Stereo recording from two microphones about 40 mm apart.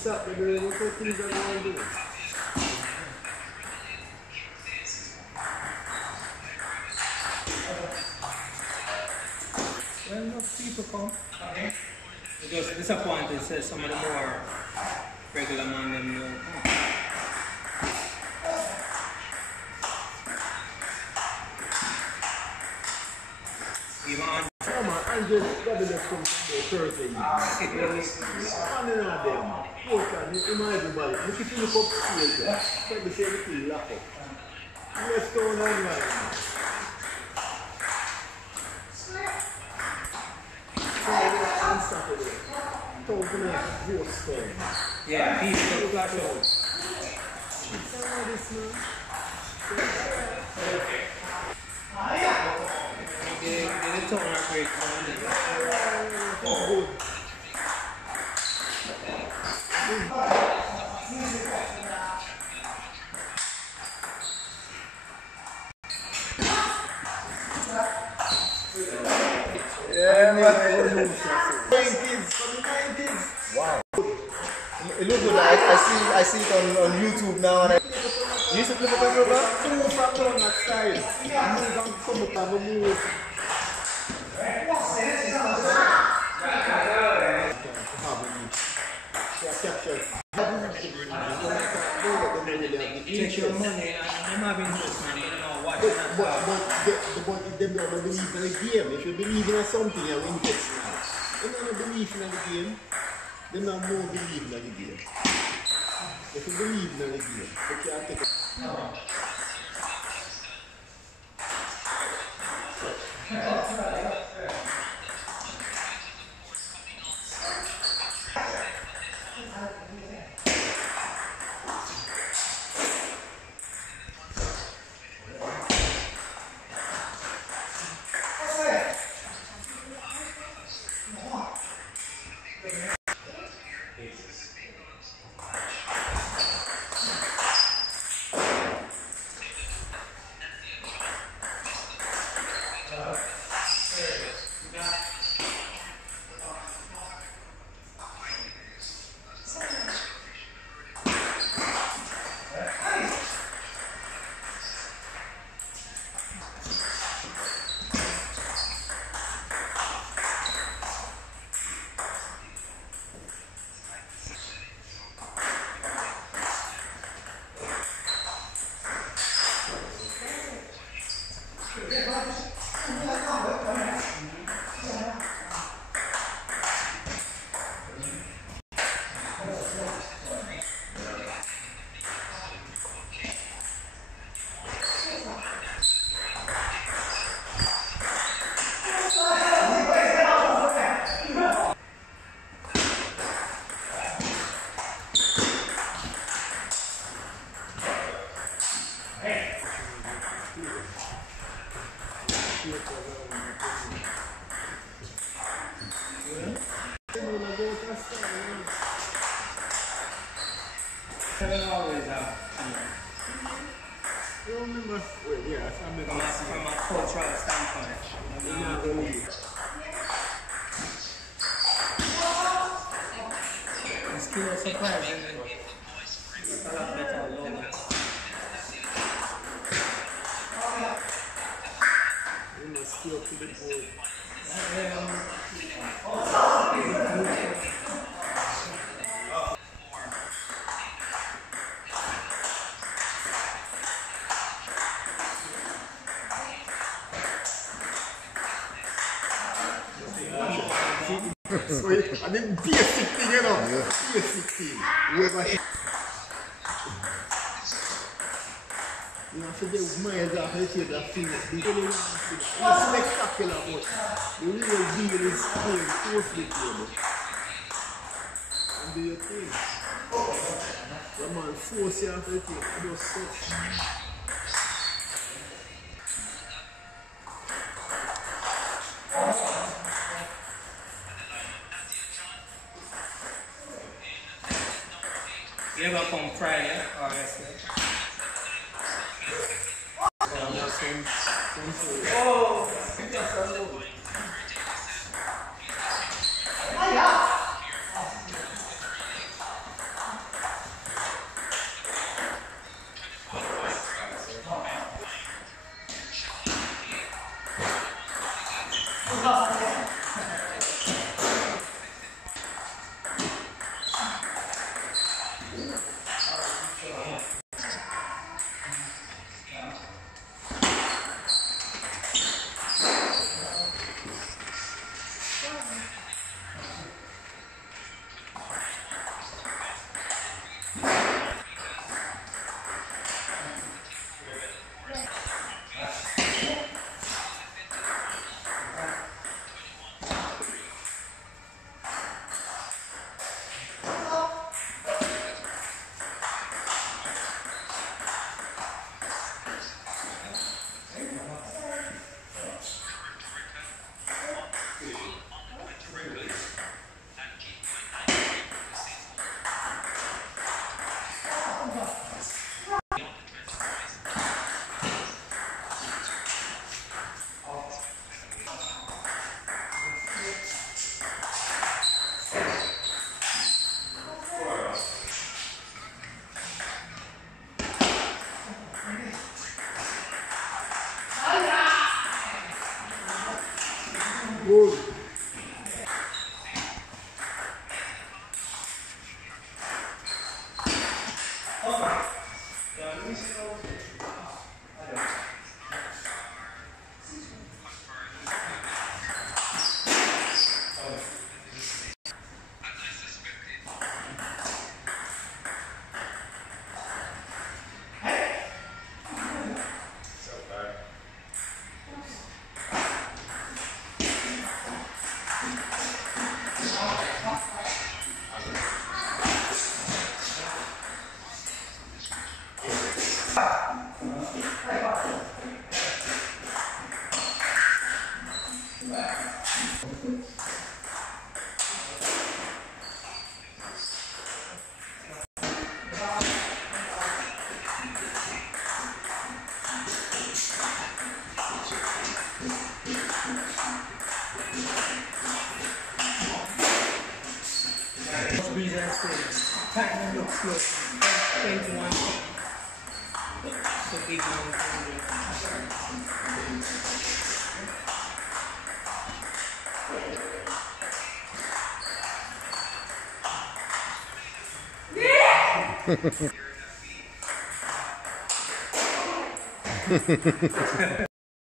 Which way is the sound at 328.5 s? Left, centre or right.
Centre.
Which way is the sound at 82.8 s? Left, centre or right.
Centre.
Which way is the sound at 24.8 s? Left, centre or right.
Centre.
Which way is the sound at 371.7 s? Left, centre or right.
Centre.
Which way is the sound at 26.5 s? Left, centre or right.
Centre.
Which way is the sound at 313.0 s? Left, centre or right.
Centre.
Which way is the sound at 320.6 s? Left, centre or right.
Centre.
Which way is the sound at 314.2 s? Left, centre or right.
Centre.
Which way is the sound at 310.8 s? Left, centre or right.
Centre.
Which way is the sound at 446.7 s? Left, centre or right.
Centre.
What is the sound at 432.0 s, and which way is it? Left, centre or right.
Thump, centre.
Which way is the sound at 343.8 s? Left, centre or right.
Centre.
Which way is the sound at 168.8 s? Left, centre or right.
Centre.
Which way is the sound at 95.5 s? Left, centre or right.
Centre.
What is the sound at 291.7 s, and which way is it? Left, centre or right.
A man's voice, centre.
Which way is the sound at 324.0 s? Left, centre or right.
Right.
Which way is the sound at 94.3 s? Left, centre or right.
Centre.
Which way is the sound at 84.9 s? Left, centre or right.
Centre.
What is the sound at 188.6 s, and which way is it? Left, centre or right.
Basketball bounce, centre.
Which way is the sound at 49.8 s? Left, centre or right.
Centre.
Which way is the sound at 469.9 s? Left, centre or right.
Centre.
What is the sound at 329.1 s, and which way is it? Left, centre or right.
Music, centre.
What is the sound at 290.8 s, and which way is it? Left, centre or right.
A man's voice, centre.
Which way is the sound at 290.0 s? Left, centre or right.
Centre.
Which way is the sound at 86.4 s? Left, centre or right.
Centre.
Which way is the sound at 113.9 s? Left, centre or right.
Centre.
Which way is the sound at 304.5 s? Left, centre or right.
Centre.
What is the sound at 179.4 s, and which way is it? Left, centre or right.
Ping, centre.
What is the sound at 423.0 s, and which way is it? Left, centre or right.
Music, centre.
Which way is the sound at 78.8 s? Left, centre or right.
Centre.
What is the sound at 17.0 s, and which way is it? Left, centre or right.
Ping, centre.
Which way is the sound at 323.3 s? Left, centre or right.
Right.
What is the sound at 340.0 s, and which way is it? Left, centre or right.
Basketball bounce, centre.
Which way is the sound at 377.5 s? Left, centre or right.
Centre.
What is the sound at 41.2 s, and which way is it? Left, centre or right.
Music, centre.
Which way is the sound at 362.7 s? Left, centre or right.
Centre.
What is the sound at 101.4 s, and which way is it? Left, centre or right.
Speech, centre.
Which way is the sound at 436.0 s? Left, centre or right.
Centre.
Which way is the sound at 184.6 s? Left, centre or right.
Centre.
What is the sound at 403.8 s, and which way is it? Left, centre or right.
Ping, centre.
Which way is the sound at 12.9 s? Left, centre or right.
Centre.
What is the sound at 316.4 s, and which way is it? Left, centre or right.
Ping, centre.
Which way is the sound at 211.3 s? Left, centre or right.
Centre.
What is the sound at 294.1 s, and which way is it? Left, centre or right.
Ping, centre.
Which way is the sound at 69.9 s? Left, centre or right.
Centre.